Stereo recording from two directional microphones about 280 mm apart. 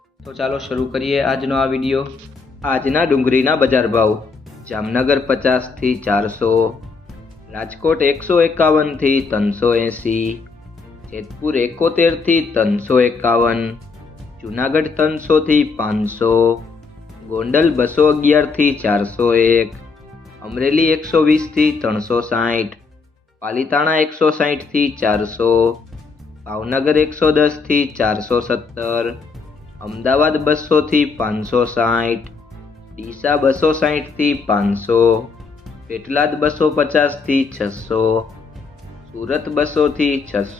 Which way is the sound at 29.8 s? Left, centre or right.
Centre.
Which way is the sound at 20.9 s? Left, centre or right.
Centre.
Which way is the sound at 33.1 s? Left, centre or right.
Centre.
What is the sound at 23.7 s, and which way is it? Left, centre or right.
Speech, centre.